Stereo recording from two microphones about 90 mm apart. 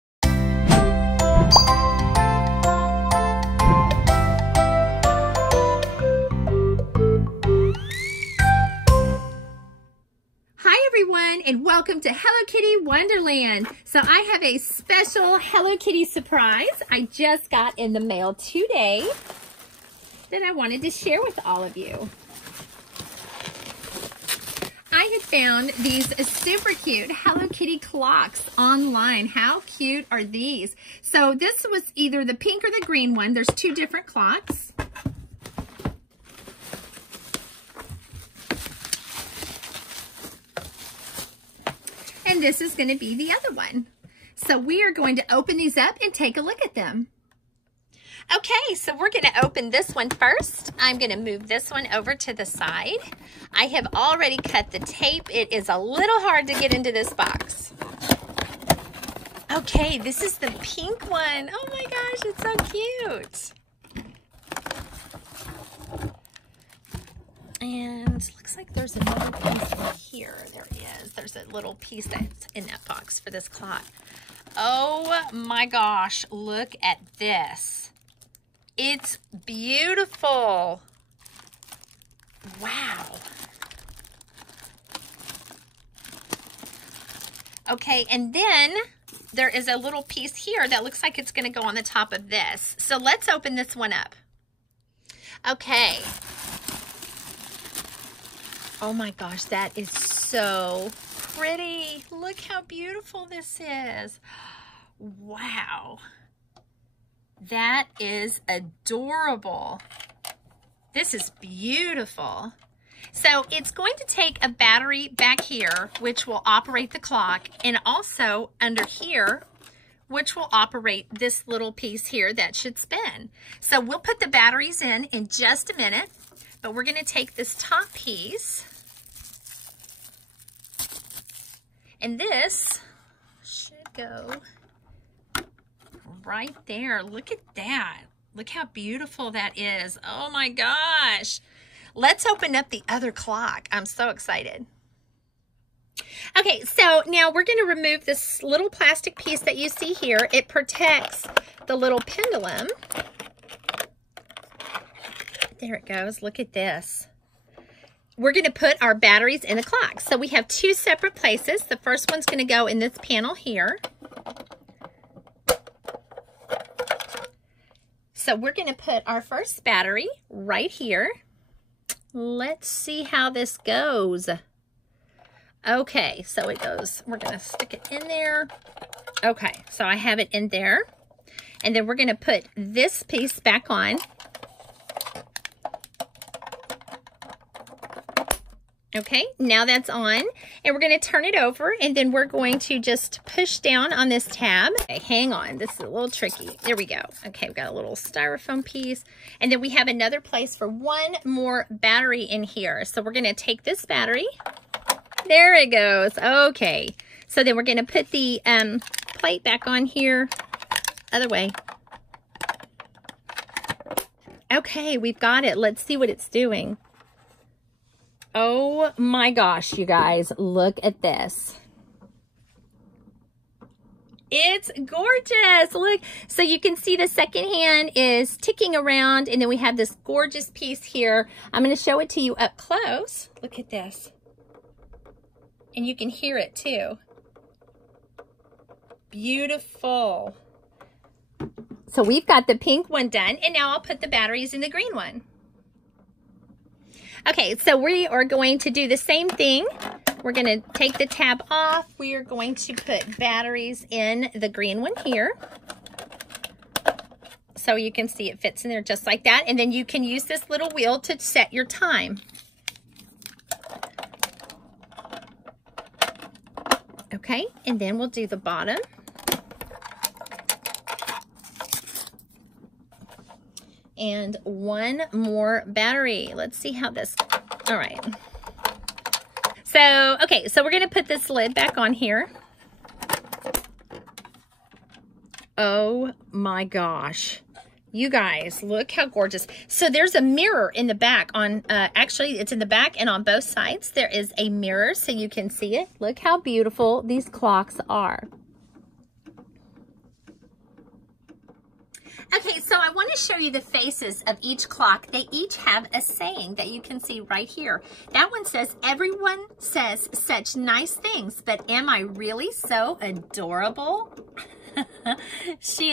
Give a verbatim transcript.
And welcome to Hello Kitty Wonderland. So I have a special Hello Kitty surprise I just got in the mail today that I wanted to share with all of you. I had found these super cute Hello Kitty clocks online. How cute are these? So this was either the pink or the green one. There's two different clocks. And this is going to be the other one. So we are going to open these up and take a look at them. Okay, so we're going to open this one first. I'm going to move this one over to the side. I have already cut the tape. It is a little hard to get into this box. Okay, this is the pink one. Oh my gosh, it's so cute. And looks like there's another piece in here. There is. There's a little piece that's in that box for this clock. Oh my gosh, look at this. It's beautiful. Wow. Okay, and then there is a little piece here that looks like it's going to go on the top of this. So let's open this one up. Okay. Oh my gosh, that is so pretty. Look how beautiful this is. Wow. That is adorable. This is beautiful. So it's going to take a battery back here, which will operate the clock, and also under here, which will operate this little piece here that should spin. So we'll put the batteries in in just a minute, but we're going to take this top piece. And this should go right there. Look at that. Look how beautiful that is. Oh my gosh. Let's open up the other clock. I'm so excited. Okay, so now we're going to remove this little plastic piece that you see here. It protects the little pendulum. There it goes. Look at this. We're going to put our batteries in the clock. So we have two separate places. The first one's going to go in this panel here. So we're going to put our first battery right here. Let's see how this goes. Okay, so it goes, we're going to stick it in there. Okay, so I have it in there. And then we're going to put this piece back on. Okay, now that's on. And we're going to turn it over. And then we're going to just push down on this tab. Okay, hang on, this is a little tricky. There we go. Okay, we've got a little styrofoam piece. And then we have another place for one more battery in here. So we're going to take this battery. There it goes. Okay, so then we're going to put the um, plate back on here. Other way. Okay, we've got it. Let's see what it's doing. Oh my gosh, you guys, look at this. It's gorgeous. Look, so you can see the second hand is ticking around, and then we have this gorgeous piece here. I'm going to show it to you up close. Look at this. And you can hear it too. Beautiful. So we've got the pink one done, and now I'll put the batteries in the green one. Okay, so we are going to do the same thing. We're going to take the tab off. We are going to put batteries in the green one here. So you can see it fits in there just like that. And then you can use this little wheel to set your time. Okay, and then we'll do the bottom. And one more battery. Let's see how this, all right. So, okay, so we're gonna put this lid back on here. Oh my gosh. You guys, look how gorgeous. So there's a mirror in the back on, uh, actually it's in the back and on both sides. There is a mirror so you can see it. Look how beautiful these clocks are. Okay, so I want to show you the faces of each clock. They each have a saying that you can see right here. That one says, everyone says such nice things, but am I really so adorable? She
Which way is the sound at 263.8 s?
5° left (ahead or behind).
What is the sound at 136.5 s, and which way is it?
Speech, 10° left (ahead or behind).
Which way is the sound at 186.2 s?
20° left (ahead or behind).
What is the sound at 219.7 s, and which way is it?
Speech, 35° left (ahead or behind).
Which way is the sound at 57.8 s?
20° left (ahead or behind).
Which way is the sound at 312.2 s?
30° left (ahead or behind).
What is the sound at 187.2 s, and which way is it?
Typing, 10° left (ahead or behind).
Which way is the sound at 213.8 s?
5° left (ahead or behind).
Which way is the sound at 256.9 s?
15° left (ahead or behind).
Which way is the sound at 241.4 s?
20° left (ahead or behind).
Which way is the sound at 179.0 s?
15° left (ahead or behind).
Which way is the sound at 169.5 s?
Centre (ahead or behind).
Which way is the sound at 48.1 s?
Centre (ahead or behind).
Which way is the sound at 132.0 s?
20° left (ahead or behind).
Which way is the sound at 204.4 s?
25° left (ahead or behind).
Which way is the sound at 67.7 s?
5° left (ahead or behind).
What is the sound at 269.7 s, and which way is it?
Typing, 15° left (ahead or behind).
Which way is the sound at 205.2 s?
5° left (ahead or behind).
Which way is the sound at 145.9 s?
Centre (ahead or behind).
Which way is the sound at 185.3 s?
20° right (ahead or behind).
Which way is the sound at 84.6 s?
15° left (ahead or behind).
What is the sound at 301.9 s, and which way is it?
A woman's voice, 35° left (ahead or behind).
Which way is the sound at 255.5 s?
15° left (ahead or behind).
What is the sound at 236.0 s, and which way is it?
A woman's voice, 5° left (ahead or behind).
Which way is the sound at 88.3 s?
20° right (ahead or behind).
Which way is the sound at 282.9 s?
15° left (ahead or behind).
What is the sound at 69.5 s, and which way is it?
Speech, 80° left.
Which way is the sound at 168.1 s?
Centre (ahead or behind).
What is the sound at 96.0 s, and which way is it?
Speech, 15° left (ahead or behind).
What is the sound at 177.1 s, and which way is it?
Speech, 25° left (ahead or behind).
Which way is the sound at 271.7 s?
80° left.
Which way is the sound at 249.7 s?
10° left (ahead or behind).